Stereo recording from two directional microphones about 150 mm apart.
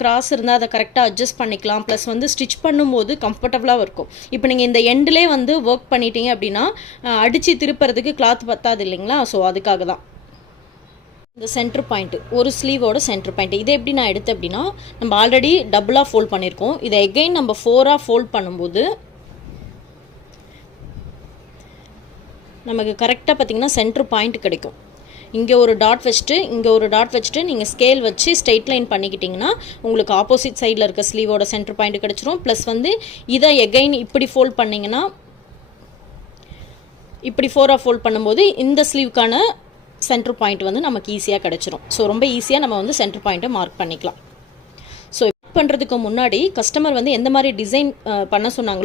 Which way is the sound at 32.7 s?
45° left (ahead or behind).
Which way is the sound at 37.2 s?
45° left (ahead or behind).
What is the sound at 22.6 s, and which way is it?
Speech, 50° left (ahead or behind).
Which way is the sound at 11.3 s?
35° left (ahead or behind).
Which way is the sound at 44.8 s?
45° left (ahead or behind).